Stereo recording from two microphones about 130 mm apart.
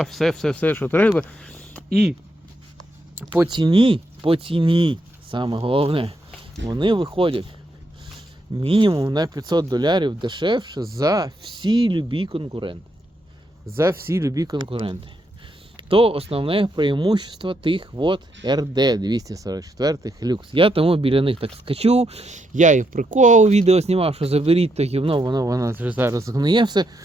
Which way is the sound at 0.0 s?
Centre (ahead or behind).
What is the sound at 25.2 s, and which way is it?
Speech, 25° right (ahead or behind).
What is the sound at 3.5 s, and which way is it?
Speech, 40° right (ahead or behind).